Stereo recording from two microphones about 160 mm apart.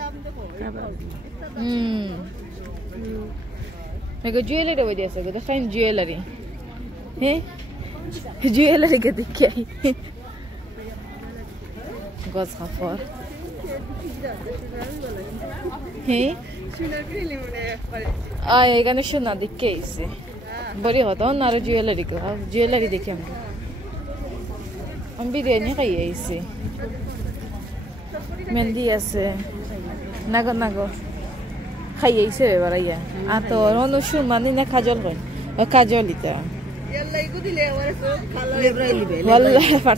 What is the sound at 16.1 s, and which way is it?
A woman's voice, 45° right (ahead or behind).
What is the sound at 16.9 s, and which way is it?
Speech, 90° right.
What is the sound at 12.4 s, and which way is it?
Speech, 30° right (ahead or behind).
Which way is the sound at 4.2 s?
35° right (ahead or behind).